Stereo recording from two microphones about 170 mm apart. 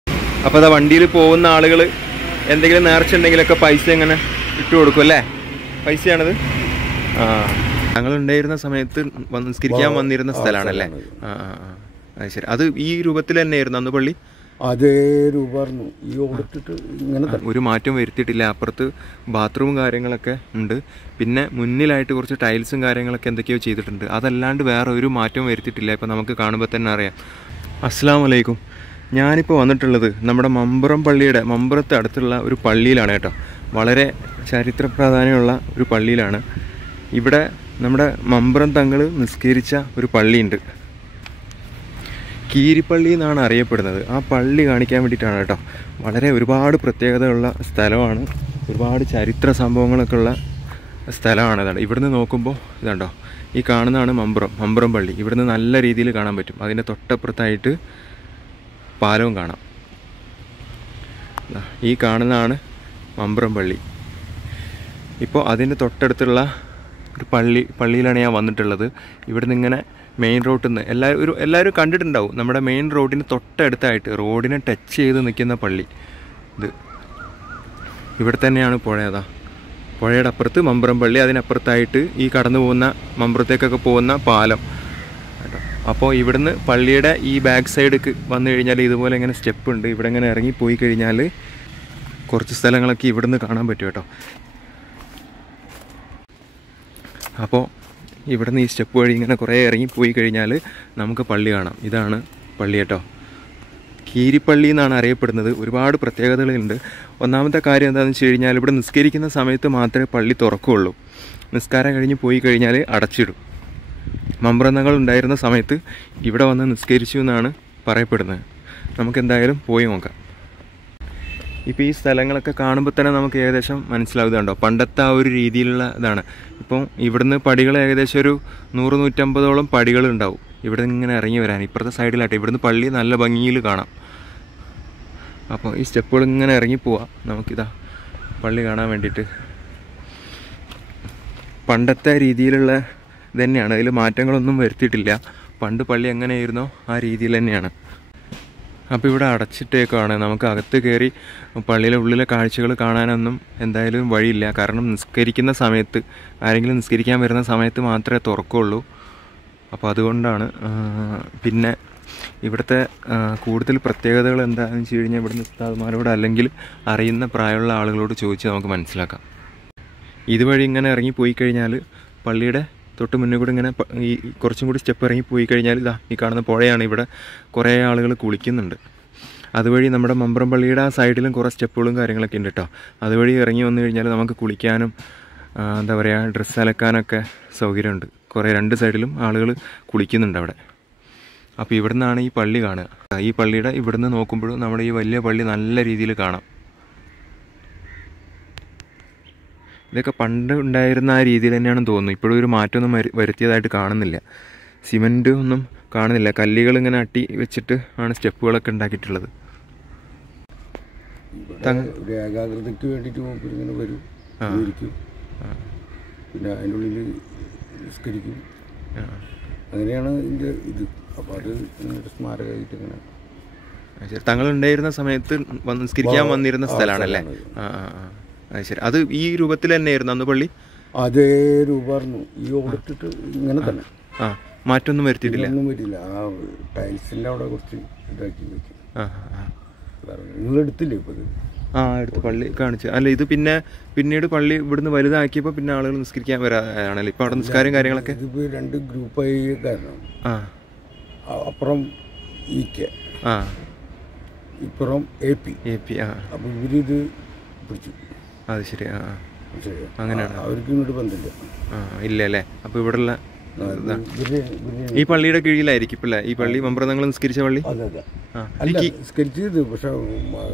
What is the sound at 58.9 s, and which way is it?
Speech, centre (ahead or behind).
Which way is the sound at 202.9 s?
15° left (ahead or behind).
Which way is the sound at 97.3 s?
10° left (ahead or behind).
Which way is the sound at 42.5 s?
5° left (ahead or behind).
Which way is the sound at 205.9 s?
10° left (ahead or behind).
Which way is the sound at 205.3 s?
Centre (ahead or behind).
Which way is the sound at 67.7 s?
5° right (ahead or behind).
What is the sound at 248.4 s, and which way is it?
Speech, 15° left (ahead or behind).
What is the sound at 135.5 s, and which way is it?
Speech, 5° right (ahead or behind).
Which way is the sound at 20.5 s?
Centre (ahead or behind).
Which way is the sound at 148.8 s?
Centre (ahead or behind).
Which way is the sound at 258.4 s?
5° left (ahead or behind).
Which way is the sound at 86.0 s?
5° right (ahead or behind).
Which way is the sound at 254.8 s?
10° left (ahead or behind).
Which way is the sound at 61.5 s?
Centre (ahead or behind).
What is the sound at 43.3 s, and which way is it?
A man's voice, 10° left (ahead or behind).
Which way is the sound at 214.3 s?
Centre (ahead or behind).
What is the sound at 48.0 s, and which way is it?
Speech, 30° left (ahead or behind).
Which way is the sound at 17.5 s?
Centre (ahead or behind).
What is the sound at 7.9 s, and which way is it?
Speech, centre (ahead or behind).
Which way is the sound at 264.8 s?
10° left (ahead or behind).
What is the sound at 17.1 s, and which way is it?
Mantra, 10° left (ahead or behind).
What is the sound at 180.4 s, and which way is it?
A man's voice, centre (ahead or behind).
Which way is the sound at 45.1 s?
5° left (ahead or behind).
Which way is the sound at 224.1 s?
5° left (ahead or behind).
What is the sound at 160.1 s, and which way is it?
Speech, 20° left (ahead or behind).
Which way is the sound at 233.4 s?
10° left (ahead or behind).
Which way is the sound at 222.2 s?
10° left (ahead or behind).